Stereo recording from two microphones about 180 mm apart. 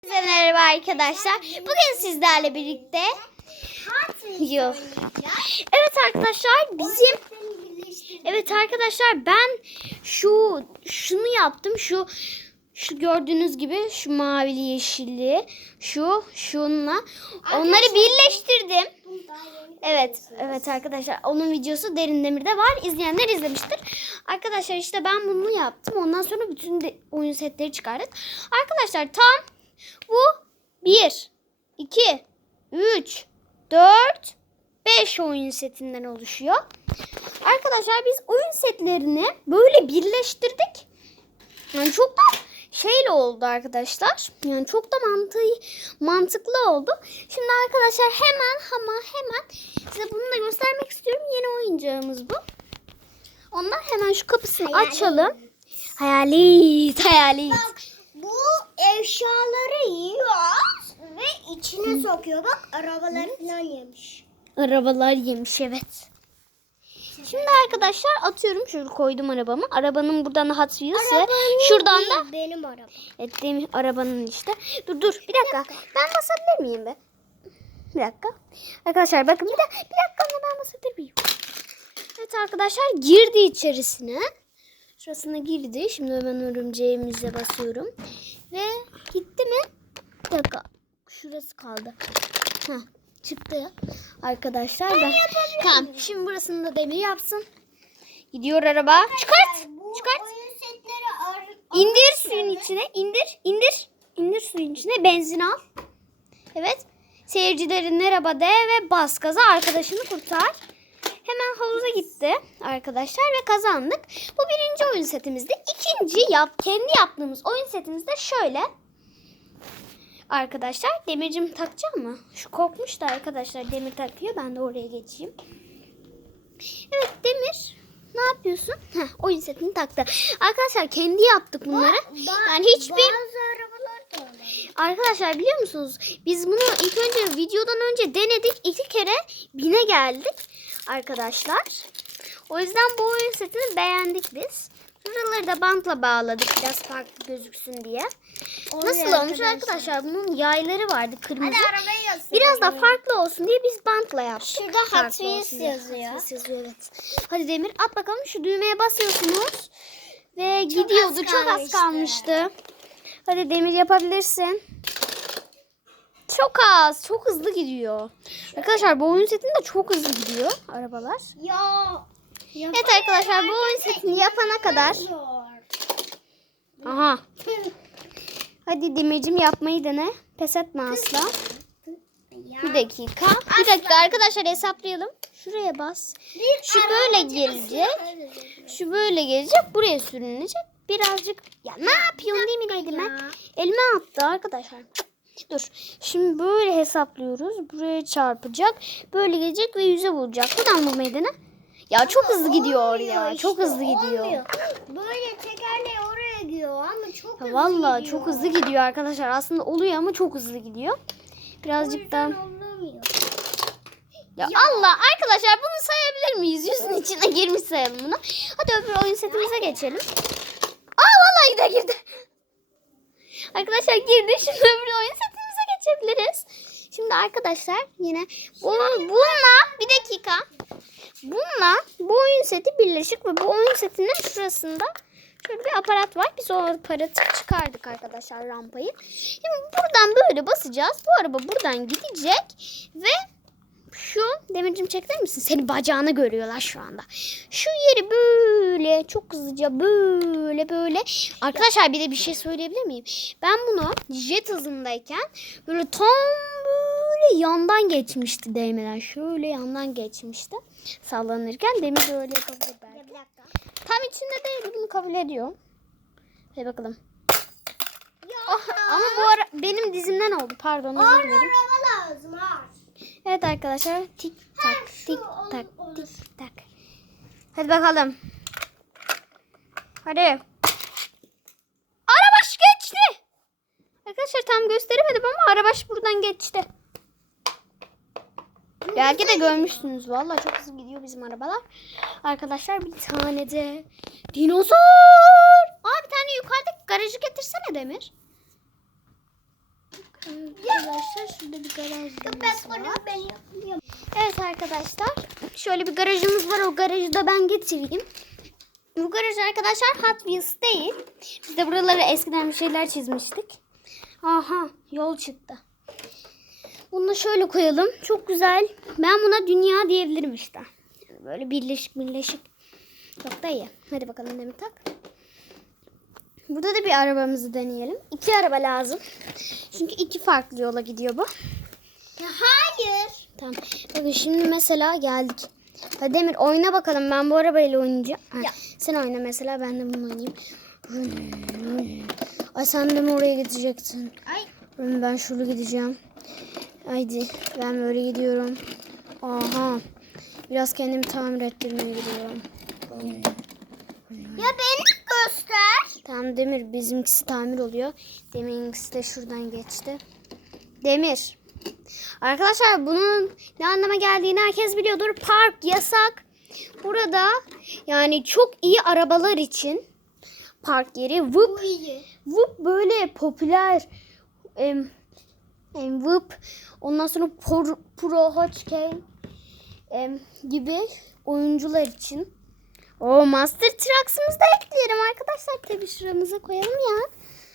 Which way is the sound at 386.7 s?
20° right (ahead or behind).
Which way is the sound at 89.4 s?
40° right (ahead or behind).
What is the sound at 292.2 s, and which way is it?
Speech, 5° right (ahead or behind).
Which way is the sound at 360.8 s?
15° right (ahead or behind).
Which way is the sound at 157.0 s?
10° left (ahead or behind).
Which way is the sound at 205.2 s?
45° left (ahead or behind).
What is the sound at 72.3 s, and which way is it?
A woman's voice, 40° left (ahead or behind).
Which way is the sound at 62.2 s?
45° left (ahead or behind).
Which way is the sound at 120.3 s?
Centre (ahead or behind).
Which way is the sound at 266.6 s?
Centre (ahead or behind).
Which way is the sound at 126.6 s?
10° right (ahead or behind).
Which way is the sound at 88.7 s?
25° right (ahead or behind).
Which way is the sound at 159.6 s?
5° right (ahead or behind).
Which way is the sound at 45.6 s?
5° right (ahead or behind).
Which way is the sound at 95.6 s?
25° left (ahead or behind).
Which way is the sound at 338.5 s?
25° right (ahead or behind).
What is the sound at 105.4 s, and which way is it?
A child's voice, 10° left (ahead or behind).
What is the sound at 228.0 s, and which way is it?
A woman's voice, centre (ahead or behind).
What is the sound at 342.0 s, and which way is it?
A child's voice, 15° right (ahead or behind).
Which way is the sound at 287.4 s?
40° right (ahead or behind).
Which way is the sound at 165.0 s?
5° left (ahead or behind).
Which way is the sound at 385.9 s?
50° right (ahead or behind).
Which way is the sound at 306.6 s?
Centre (ahead or behind).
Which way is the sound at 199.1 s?
10° left (ahead or behind).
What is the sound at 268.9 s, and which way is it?
Speech, 10° right (ahead or behind).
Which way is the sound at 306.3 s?
15° right (ahead or behind).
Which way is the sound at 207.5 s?
5° right (ahead or behind).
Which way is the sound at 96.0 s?
5° left (ahead or behind).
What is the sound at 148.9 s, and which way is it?
Speech, 10° left (ahead or behind).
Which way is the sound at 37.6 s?
10° left (ahead or behind).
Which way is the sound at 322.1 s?
10° right (ahead or behind).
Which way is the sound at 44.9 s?
Centre (ahead or behind).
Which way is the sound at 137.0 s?
Centre (ahead or behind).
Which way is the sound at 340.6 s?
15° right (ahead or behind).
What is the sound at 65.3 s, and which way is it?
A child's voice, 15° right (ahead or behind).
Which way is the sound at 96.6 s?
25° right (ahead or behind).